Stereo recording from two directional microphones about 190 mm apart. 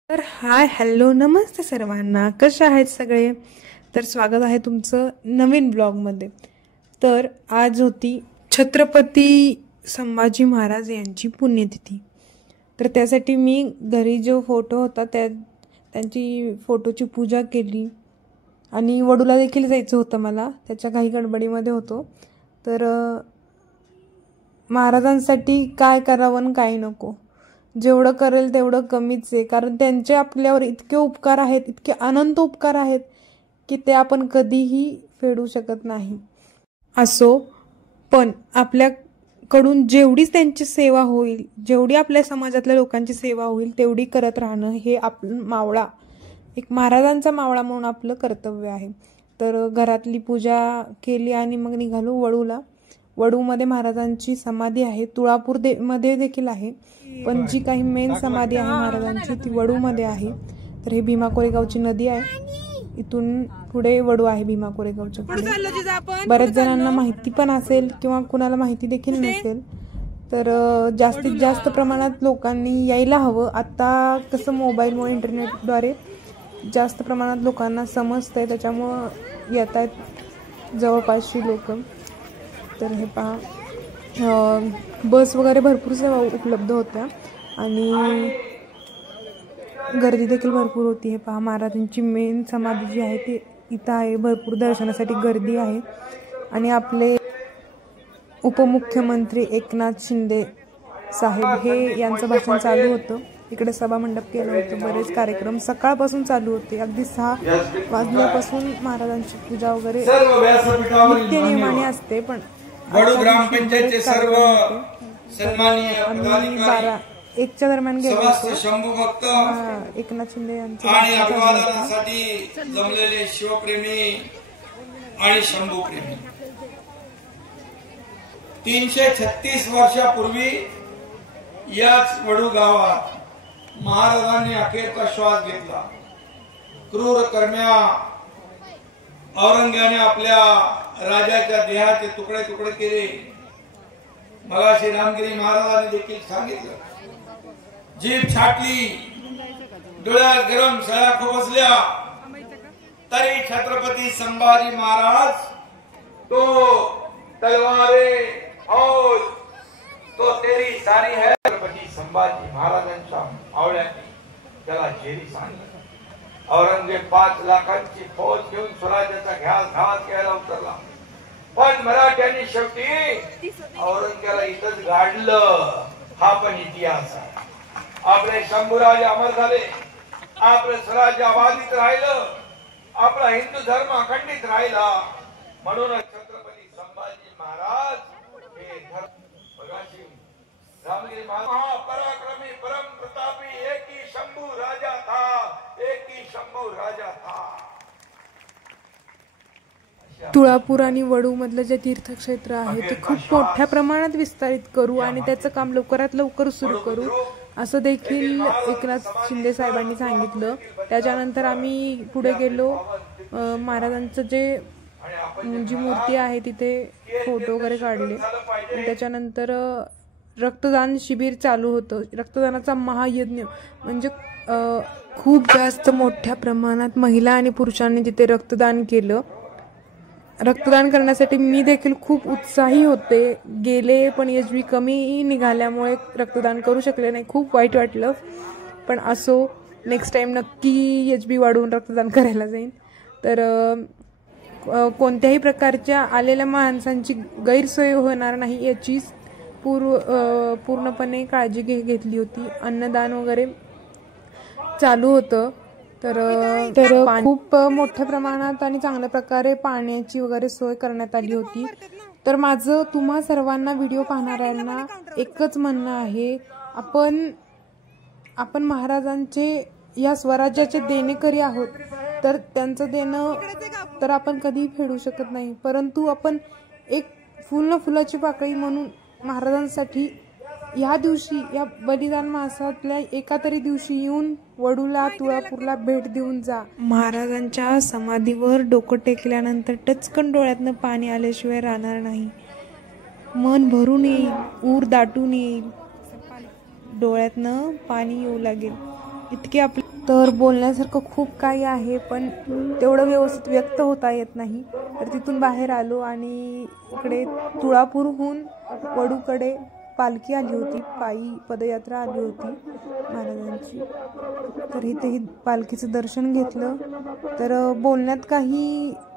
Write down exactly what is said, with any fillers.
तर hi hello नमस्ते सर्वांना, कशा आहेत सगळे। तर स्वागत आहे तुमचं नवीन ब्लॉगमध्ये। तर आज होती छत्रपती संभाजी महाराज यांची पुण्यतिथी। तर त्यासाठी मी घरी जो फोटो होता त्या त्यांची फोटोची पूजा केली आणि वडूला देखील जायचं होतं मला, त्याच्या काही गडबडीमध्ये होतो। तर महाराजांसाठी काय करावं आणि काय नको, जेवढं करेल तेवढं कमीच आहे, कारण त्यांचे आपल्यावर इतके उपकार आहेत, इतके अनंत उपकार आहेत की ते आपण कधीही फेडू शकत नाही। असो, पण आपल्याकडून जेवढीच त्यांची सेवा होईल, जेवढी आपल्या समाजातल्या लोकांची सेवा होईल तेवढी करत राहणं हे आपलं मावळा, एक महाराजांचा मावळा म्हणून आपलं कर्तव्य आहे। तर घरातली पूजा केली आणि मग निघालो वडूला। वडूमध्ये महाराजांची समाधी आहे, तुळापूर दे मध्ये देखील आहे, पण जी काही मेन समाधी आहे महाराजांची ती वडूमध्ये आहे। तर हे भीमा कोरेगावची नदी आहे, इथून पुढे वडू आहे भीमा कोरेगावच्या पुढे। बऱ्याच जणांना माहिती पण असेल किंवा कुणाला माहिती देखील नसेल, तर जास्तीत जास्त प्रमाणात लोकांनी यायला हवं। आता कसं मोबाईलमुळे इंटरनेटद्वारे जास्त प्रमाणात लोकांना समजतंय, त्याच्यामुळं येत आहेत जवळपासची लोक। तर हे पहा, बस वगैरे भरपूर सेवा उपलब्ध होत्या आणि गर्दी देखील भरपूर होती। हे पहा, महाराजांची मेन समाधी जी आहे ती इथं आहे, भरपूर दर्शनासाठी गर्दी आहे। आणि आपले उपमुख्यमंत्री एकनाथ शिंदे साहेब हे यांचं भाषण चालू होतं, इकडे सभा मंडप केलं होतं, बरेच कार्यक्रम सकाळपासून चालू होते, अगदी सहा वाजल्यापासून महाराजांची पूजा वगैरे नित्य नियमाने असते। पण ग्रामपंचायतचे सर्व सन्माननीय बारा एकच्या दरम्यान गेलो एकनाथ शिंदे यांचं आणि अभिवादनासाठी जमलेले शिवप्रेमी आणि शंभूप्रेमी। तीनशे छत्तीस वर्षापूर्वी याच वडू गावात महाराजांनी अखेरचा श्वास घेतला। क्रूर कर्म्या औरंग्याने आपल्या राजाच्या देहाचे तुकडे तुकडे केले। मला श्री रामगिरी महाराजांनी देखील सांगितलं, जीभ छाटली, डोळ्यात गरम सळ्या खुपसल्या, तरी छत्रपती संभाजी महाराज तो तलवारे और तो तेरी सारी है। छत्रपती संभाजी महाराजांच्या आवळ्यात त्याला जेरी सांगितलं. औरंगजेब पाच लाखांची फौज घेऊन स्वराज्याचा घ्याल घात घ्यायला उतरला, पण मराठ्यांनी शेवटी औरंगजेबाला इथंच गाडलं. हा पण इतिहास आहे. आपले शंभूराजे अमर झाले, आपलं स्वराज्य अबाधित राहिलं, आपला हिंदू धर्म अखंडित राहिला. म्हणूनच छत्रपती संभाजी महाराज हे धर्म रामगिरी महापराक्रमी परम प्रतापी एक ही शंभू राजा था, एक ही शंभू राजा था. तुळापूर आणि वडू मधलं जे तीर्थक्षेत्र आहे ते खूप मोठ्या प्रमाणात विस्तारित करू आणि त्याचं काम लवकरात लवकर सुरू करू असं देखील एकनाथ शिंदे साहेबांनी सांगितलं. त्याच्यानंतर आम्ही पुढे गेलो. महाराजांचं जे जी मूर्ती आहे तिथे फोटो वगैरे काढले. त्याच्यानंतर रक्तदान शिबिर चालू होतं. रक्तदानाचा महायज्ञ म्हणजे खूप जास्त मोठ्या प्रमाणात महिला आणि पुरुषांनी तिथे रक्तदान केलं. रक्तदान करण्यासाठी मी देखील खूप उत्साही होते. गेले पण एच बी कमी निघाल्यामुळे रक्तदान करू शकले नाही. खूप वाईट वाटलं, पण असो, नेक्स्ट टाइम नक्की एच बी वाढवून रक्तदान करायला जाईन. तर कोणत्याही प्रकारच्या आलेल्या माणसांची गैरसोय होणार नाही याची पूर्व पूर्णपणे काळजी घे घेतली होती. अन्नदान वगैरे चालू होतं. तर तर खूप मोठ्या प्रमाणात आणि चांगल्या प्रकारे पाण्याची वगैरे सोय करण्यात आली होती. तर माझं तुम्हा सर्वांना व्हिडिओ पाहणाऱ्यांना एकच म्हणणं आहे, आपण आपण महाराजांचे या स्वराज्याचे देणेकरी आहोत. तर त्यांचं देणं तर आपण कधी फेडू शकत नाही, परंतु आपण एक फुल न फुलाची पाकळी म्हणून महाराजांसाठी या दिवशी, या बलिदान मासातल्या एका तरी दिवशी येऊन वडूला तुळापूरला भेट देऊन जा. महाराजांच्या समाधीवर डोकं टेकल्यानंतर टचकन डोळ्यातनं पाणी आल्याशिवाय राहणार नाही. मन भरून येईल, ऊर दाटून येईल, डोळ्यातनं पाणी येऊ लागेल. इतके आपले तर बोलण्यासारखं खूप काही आहे, पण तेवढं व्यवस्थित व्यक्त होता येत नाही. तर तिथून बाहेर आलो आणि इकडे तुळापूरहून वडूकडे पालखी आली होती, पायी पदयात्रा आली होती महाराजांची. तर इथे पालखीचं दर्शन घेतलं. तर बोलण्यात काही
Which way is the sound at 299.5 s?
40° right (ahead or behind).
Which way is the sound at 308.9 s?
10° right (ahead or behind).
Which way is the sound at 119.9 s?
10° right (ahead or behind).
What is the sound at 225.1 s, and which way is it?
Speech, 45° right (ahead or behind).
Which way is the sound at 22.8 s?
15° right (ahead or behind).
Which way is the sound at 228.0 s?
40° right (ahead or behind).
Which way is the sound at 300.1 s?
25° right (ahead or behind).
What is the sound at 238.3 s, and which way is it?
A woman's voice, 10° right (ahead or behind).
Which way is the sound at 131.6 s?
45° left (ahead or behind).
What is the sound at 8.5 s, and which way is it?
A woman's voice, 50° right (ahead or behind).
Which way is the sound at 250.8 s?
25° right (ahead or behind).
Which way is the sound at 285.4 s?
10° left (ahead or behind).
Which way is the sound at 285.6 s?
15° right (ahead or behind).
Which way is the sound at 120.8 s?
55° left (ahead or behind).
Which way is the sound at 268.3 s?
20° right (ahead or behind).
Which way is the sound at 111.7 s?
15° right (ahead or behind).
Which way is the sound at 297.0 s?
40° right (ahead or behind).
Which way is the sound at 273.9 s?
20° right (ahead or behind).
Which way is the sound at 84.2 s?
25° right (ahead or behind).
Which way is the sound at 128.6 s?
55° left (ahead or behind).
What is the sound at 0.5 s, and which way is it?
A woman's voice, 55° right (ahead or behind).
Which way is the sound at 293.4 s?
40° right (ahead or behind).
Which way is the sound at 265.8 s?
30° right (ahead or behind).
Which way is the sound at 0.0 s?
55° right (ahead or behind).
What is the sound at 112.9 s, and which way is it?
A man's voice, 55° left (ahead or behind).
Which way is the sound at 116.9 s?
15° right (ahead or behind).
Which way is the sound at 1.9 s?
50° right (ahead or behind).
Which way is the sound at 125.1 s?
50° left (ahead or behind).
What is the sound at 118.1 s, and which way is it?
A man's voice, 55° left (ahead or behind).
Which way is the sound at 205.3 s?
25° right (ahead or behind).